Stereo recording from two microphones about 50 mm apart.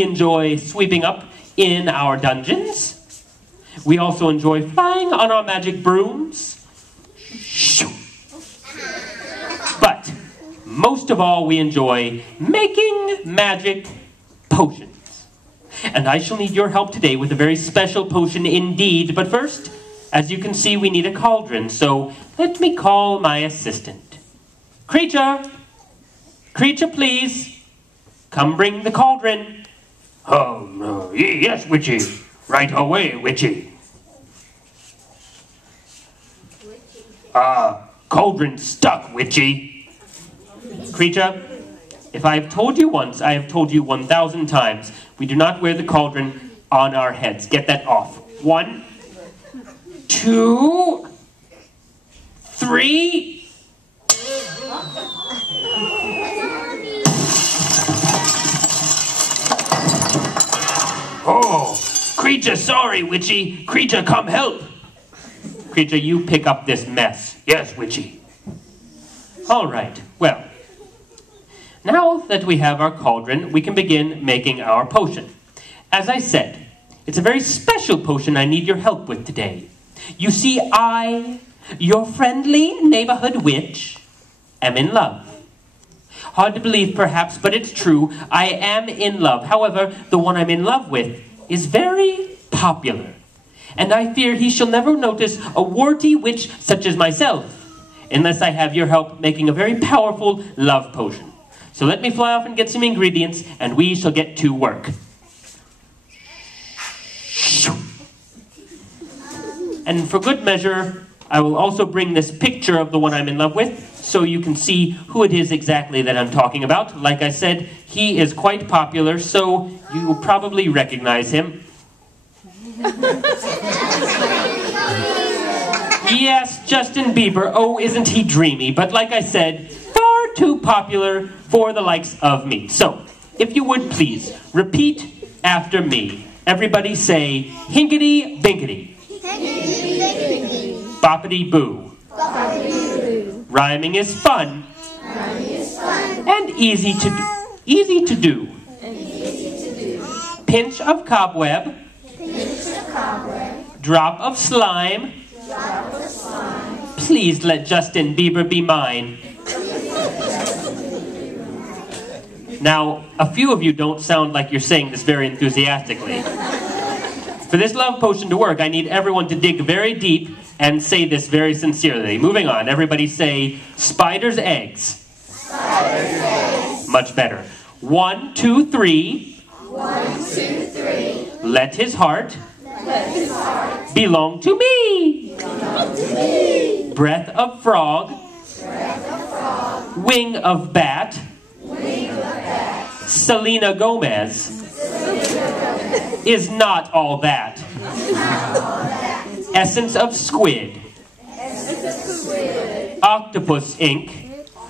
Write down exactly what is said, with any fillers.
enjoy sweeping up in our dungeons. We also enjoy flying on our magic brooms. But most of all, we enjoy making magic potions. And I shall need your help today with a very special potion indeed. But first, as you can see, we need a cauldron. So let me call my assistant. Creature! Creature, please! Come bring the cauldron. Oh, uh, yes, Witchy. Right away, Witchy. Ah, uh, cauldron stuck, Witchy. Creature, if I have told you once, I have told you one thousand times. We do not wear the cauldron on our heads. Get that off. One, two, three. Oh, Creature, sorry, Witchy. Creature, come help. Creature, you pick up this mess. Yes, Witchy. All right, well, now that we have our cauldron, we can begin making our potion. As I said, it's a very special potion I need your help with today. You see, I, your friendly neighborhood witch, am in love. Hard to believe, perhaps, but it's true. I am in love. However, the one I'm in love with is very popular. And I fear he shall never notice a warty witch such as myself, unless I have your help making a very powerful love potion. So let me fly off and get some ingredients, and we shall get to work. And for good measure, I will also bring this picture of the one I'm in love with, so you can see who it is exactly that I'm talking about. Like I said, he is quite popular, so you will probably recognize him. Yes, Justin Bieber. Oh, isn't he dreamy? But like I said, far too popular for the likes of me. So, if you would please, repeat after me. Everybody say, hinkety binkety. Hinkety binkety. Boppity boo. Boppity boo. Rhyming is fun. Rhyming is fun. And easy to do. Easy to do. And easy to do. Pinch of cobweb. Pinch of cobweb. Drop of slime. Drop of slime. Please let Justin Bieber be mine. Now, a few of you don't sound like you're saying this very enthusiastically. For this love potion to work, I need everyone to dig very deep and say this very sincerely. Moving on, everybody say, spider's eggs. Spider's eggs. Much better. One, two, three. One, two, three. Let his heart, Let his heart belong to me. Belong to me. Breath of frog. Breath of frog. Wing of bat. Wing of bat. Selena Gomez. Selena Gomez. Is not all that. Is not all that. Essence of squid. Essence of squid. Octopus ink.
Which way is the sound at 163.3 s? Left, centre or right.
Left.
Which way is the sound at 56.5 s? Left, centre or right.
Right.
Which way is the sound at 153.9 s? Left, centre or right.
Centre.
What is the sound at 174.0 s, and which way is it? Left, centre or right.
A man's voice, centre.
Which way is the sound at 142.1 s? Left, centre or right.
Right.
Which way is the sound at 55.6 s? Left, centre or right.
Right.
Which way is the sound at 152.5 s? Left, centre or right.
Right.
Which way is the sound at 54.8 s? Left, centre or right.
Centre.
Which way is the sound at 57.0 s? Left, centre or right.
Left.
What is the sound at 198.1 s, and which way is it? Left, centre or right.
Speech, right.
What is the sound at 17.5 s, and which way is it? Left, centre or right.
Speech, left.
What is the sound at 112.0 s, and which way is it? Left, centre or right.
A man's voice, left.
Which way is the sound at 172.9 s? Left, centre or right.
Left.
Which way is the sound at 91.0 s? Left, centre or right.
Left.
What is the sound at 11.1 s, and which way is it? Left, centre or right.
A man's voice, centre.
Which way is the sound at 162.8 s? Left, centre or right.
Centre.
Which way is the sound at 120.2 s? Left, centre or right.
Centre.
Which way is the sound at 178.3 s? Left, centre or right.
Left.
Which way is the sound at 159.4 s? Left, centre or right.
Right.